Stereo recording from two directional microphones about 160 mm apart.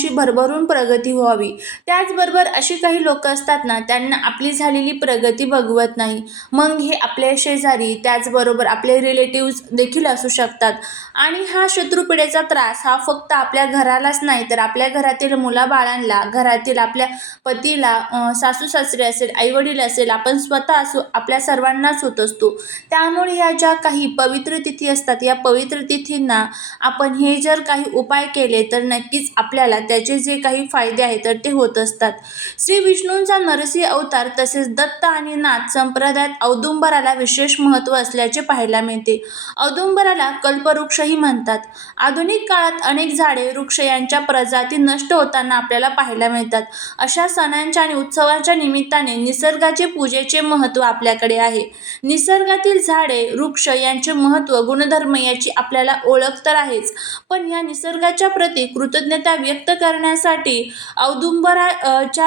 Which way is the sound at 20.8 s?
20° right (ahead or behind).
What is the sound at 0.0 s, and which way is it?
A woman's voice, 15° right (ahead or behind).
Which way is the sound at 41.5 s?
20° right (ahead or behind).